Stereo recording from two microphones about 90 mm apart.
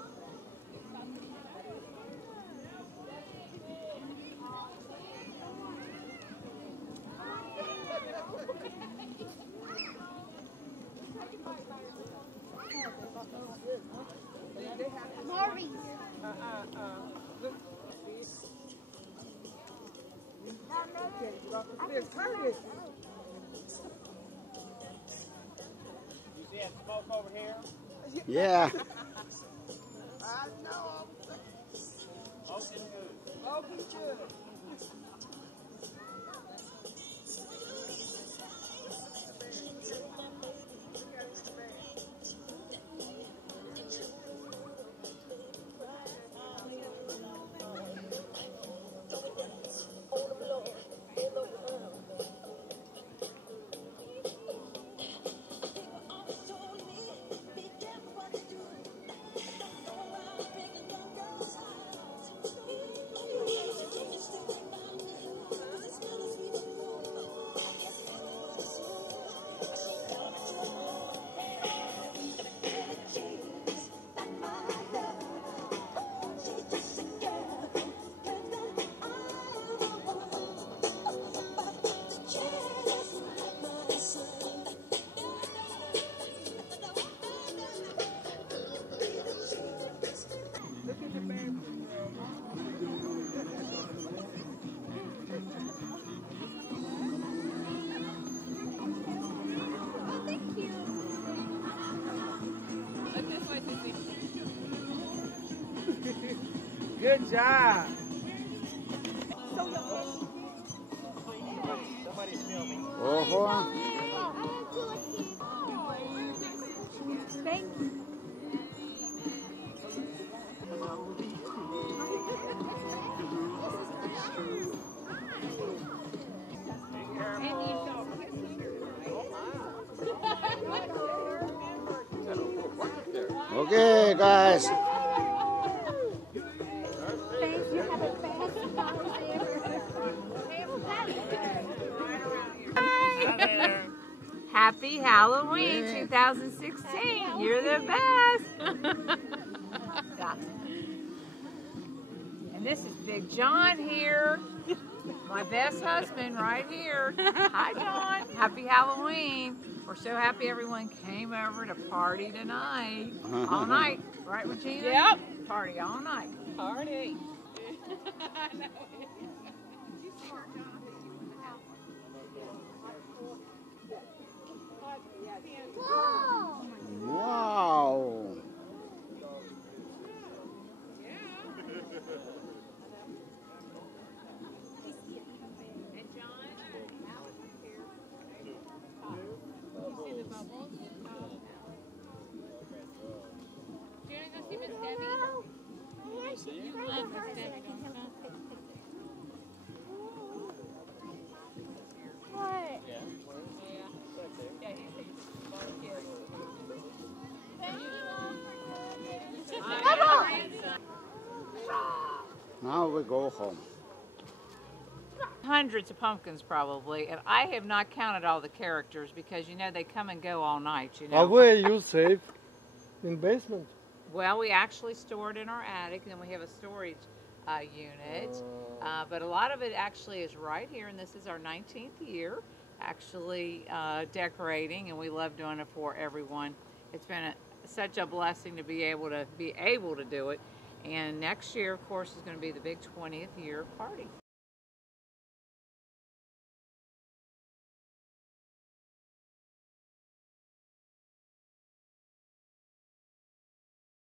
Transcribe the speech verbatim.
Maurice. Uh, uh, uh. There's Curtis. You see that smoke over here? Yeah. I know. Open good. Open good. Good job. Somebody's filming. Uh-huh. Thank you. Okay, guys. Happy Halloween twenty sixteen. You're the best. And this is Big John here. My best husband right here. Hi, John. Happy Halloween. We're so happy everyone came over to party tonight. All night. Right, Regina? Yep. Party all night. Party. I know. Wow! Yeah. And John, Alex is here. You see the bubbles? Do you want to go see Miss Debbie? You love Miss Debbie. What? Yeah. Now we go home. Hundreds of pumpkins probably, and I have not counted all the characters because you know they come and go all night. You know. Where you safe? In basement. Well, we actually store it in our attic, and then we have a storage uh, unit. Uh, but a lot of it actually is right here, and this is our nineteenth year. Actually uh, decorating, and we love doing it for everyone. It's been a, such a blessing to be able to be able to do it. And next year, of course, is going to be the big twentieth year party.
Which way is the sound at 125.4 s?
25° right (ahead or behind).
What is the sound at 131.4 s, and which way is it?
Music, 30° left (ahead or behind).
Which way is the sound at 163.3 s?
5° right (ahead or behind).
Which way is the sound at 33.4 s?
30° left (ahead or behind).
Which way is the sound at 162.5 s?
5° left (ahead or behind).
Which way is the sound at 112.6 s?
25° left (ahead or behind).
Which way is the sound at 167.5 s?
25° right (ahead or behind).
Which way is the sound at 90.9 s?
30° right (ahead or behind).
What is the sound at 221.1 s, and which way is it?
A man's voice, 20° right (ahead or behind).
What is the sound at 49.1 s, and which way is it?
Music, 20° right (ahead or behind).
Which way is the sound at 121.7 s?
25° right (ahead or behind).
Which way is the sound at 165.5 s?
20° left (ahead or behind).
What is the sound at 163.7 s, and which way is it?
Speech, 10° left (ahead or behind).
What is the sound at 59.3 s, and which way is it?
Music, 25° right (ahead or behind).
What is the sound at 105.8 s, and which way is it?
Music, 25° right (ahead or behind).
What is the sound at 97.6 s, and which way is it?
Music, 25° right (ahead or behind).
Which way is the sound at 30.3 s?
30° left (ahead or behind).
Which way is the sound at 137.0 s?
25° left (ahead or behind).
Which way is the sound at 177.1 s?
30° right (ahead or behind).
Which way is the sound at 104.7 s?
25° right (ahead or behind).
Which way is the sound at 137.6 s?
30° left (ahead or behind).